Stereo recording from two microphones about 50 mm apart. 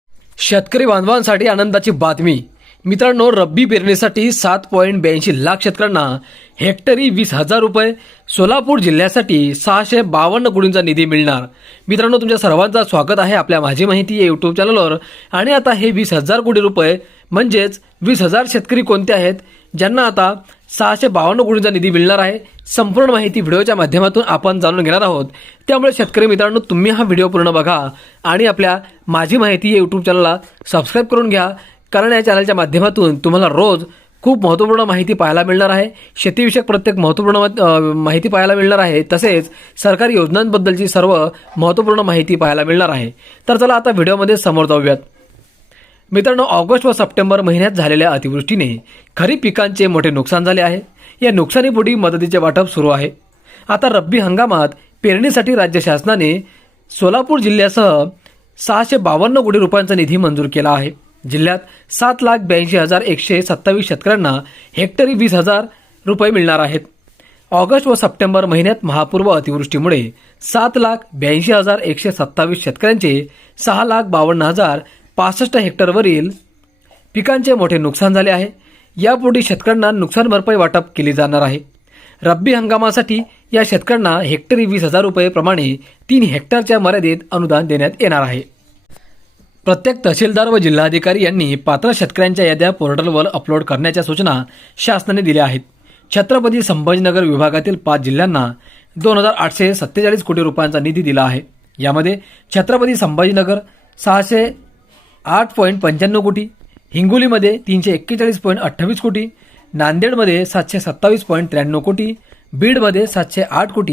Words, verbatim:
शेतकरी बांधवांसाठी आनंदाची बातमी मित्रांनो, रब्बी पेरणीसाठी सात पॉईंट ब्याऐंशी लाख शेतकऱ्यांना हेक्टरी वीस हजार रुपये, सोलापूर जिल्ह्यासाठी सहाशे बावन्न कोटींचा निधी मिळणार। मित्रांनो, तुमच्या सर्वांचं स्वागत आहे आपल्या माझी माहिती या यूट्यूब चॅनलवर। आणि आता हे वीस हजार कोटी रुपये म्हणजेच वीस हजार शेतकरी कोणते आहेत ज्यांना आता सहाशे बावन्न कोटींचा निधी मिळणार आहे, संपूर्ण माहिती व्हिडिओच्या माध्यमातून आपण जाणून घेणार आहोत। त्यामुळे शेतकरी मित्रांनो, तुम्ही हा व्हिडिओ पूर्ण बघा आणि आपल्या माझी माहिती या यूट्यूब चॅनलला सबस्क्राइब करून घ्या, कारण या चॅनलच्या माध्यमातून तुम्हाला रोज खूप महत्त्वपूर्ण माहिती पाहायला मिळणार आहे। शेतीविषयक प्रत्येक महत्त्वपूर्ण माहिती पाहायला मिळणार आहे, तसेच सरकारी योजनांबद्दलची सर्व महत्त्वपूर्ण माहिती पाहायला मिळणार आहे। तर चला आता व्हिडिओमध्ये समोर जाऊयात। मित्रांनो, ऑगस्ट व सप्टेंबर महिन्यात झालेल्या अतिवृष्टीने खरीप पिकांचे मोठे नुकसान झाले आहे। या नुकसानीपोटी मदतीचे वाटप सुरू आहे। आता रब्बी हंगामात पेरणीसाठी राज्य शासनाने सोलापूर जिल्ह्यासह सहाशे बावन्न कोटी रुपयांचा निधी मंजूर केला आहे। जिल्ह्यात सात लाख ब्याऐंशी हजार एकशे सत्तावीस शेतकऱ्यांना हेक्टरी वीस हजार रुपये मिळणार आहेत। ऑगस्ट व सप्टेंबर महिन्यात महापूर्व अतिवृष्टीमुळे सात लाख ब्याऐंशी हजार एकशे सत्तावीस शेतकऱ्यांचे सहा लाख बावन्न हजार पासष्ट हेक्टरवरील पिकांचे मोठे नुकसान झाले आहे। यापोटी शेतकऱ्यांना नुकसान भरपाई वाटप केली जाणार आहे। रब्बी हंगामासाठी या शेतकऱ्यांना हेक्टरी वीस हजार रुपये प्रमाणे तीन हेक्टरच्या मर्यादेत अनुदान देण्यात येणार आहे। प्रत्येक तहसीलदार व जिल्हाधिकारी यांनी पात्र शेतकऱ्यांच्या याद्या पोर्टलवर अपलोड करण्याच्या सूचना शासनाने दिल्या आहेत। छत्रपती संभाजीनगर विभागातील पाच जिल्ह्यांना दोन हजार आठशे सत्तेचाळीस कोटी रुपयांचा निधी दिला आहे। यामध्ये छत्रपती संभाजीनगर सहाशे आठ पॉईंट पंच्याण्णव कोटी, हिंगोलीमध्ये तीनशे एक्केचाळीस पॉईंट अठ्ठावीस कोटी, नांदेडमध्ये सातशे सत्तावीस पॉईंट त्र्याण्णव कोटी, बीडमध्ये सातशे आठ कोटी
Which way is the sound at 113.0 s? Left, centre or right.
Left.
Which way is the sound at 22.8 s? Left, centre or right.
Left.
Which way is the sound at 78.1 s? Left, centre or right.
Left.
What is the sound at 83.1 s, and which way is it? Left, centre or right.
Speech, left.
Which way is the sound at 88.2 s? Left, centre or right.
Left.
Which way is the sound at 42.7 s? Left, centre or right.
Left.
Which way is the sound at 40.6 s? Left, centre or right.
Left.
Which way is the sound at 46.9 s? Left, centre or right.
Left.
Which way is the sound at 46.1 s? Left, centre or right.
Left.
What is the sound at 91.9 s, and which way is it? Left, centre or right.
Speech, left.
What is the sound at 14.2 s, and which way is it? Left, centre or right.
Speech, left.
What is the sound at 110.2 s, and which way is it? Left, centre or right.
Speech, left.